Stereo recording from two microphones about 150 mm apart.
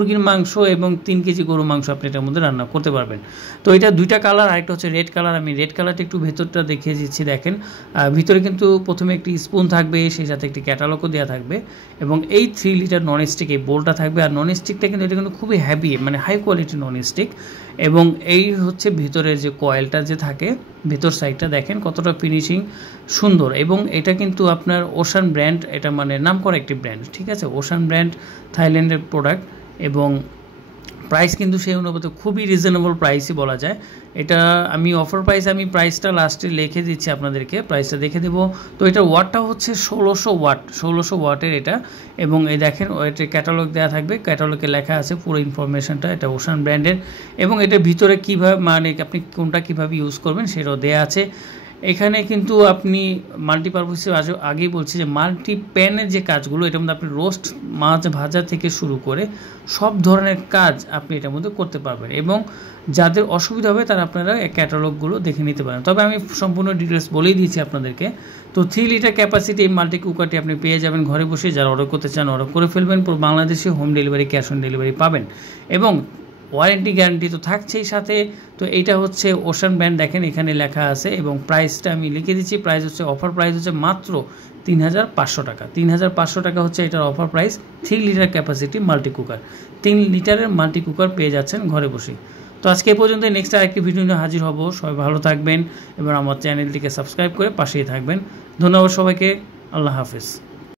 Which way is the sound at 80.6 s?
35° right (ahead or behind).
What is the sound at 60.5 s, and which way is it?
Speech, 40° right (ahead or behind).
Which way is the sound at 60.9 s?
30° right (ahead or behind).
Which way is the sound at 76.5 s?
35° right (ahead or behind).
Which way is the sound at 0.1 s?
35° right (ahead or behind).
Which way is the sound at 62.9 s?
35° right (ahead or behind).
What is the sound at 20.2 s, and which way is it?
Speech, 35° right (ahead or behind).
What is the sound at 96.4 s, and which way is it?
Speech, 40° right (ahead or behind).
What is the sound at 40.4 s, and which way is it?
Speech, 40° right (ahead or behind).